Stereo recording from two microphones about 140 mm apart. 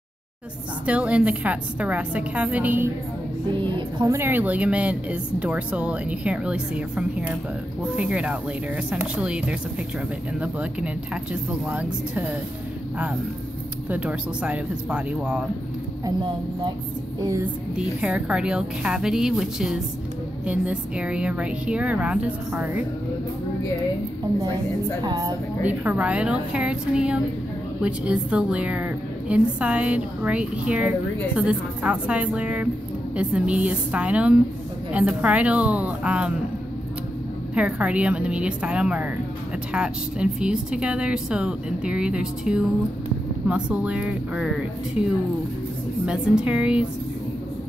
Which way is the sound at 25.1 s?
30° right (ahead or behind).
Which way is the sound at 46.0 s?
5° right (ahead or behind).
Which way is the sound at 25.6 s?
10° right (ahead or behind).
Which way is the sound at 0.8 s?
10° right (ahead or behind).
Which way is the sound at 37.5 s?
10° right (ahead or behind).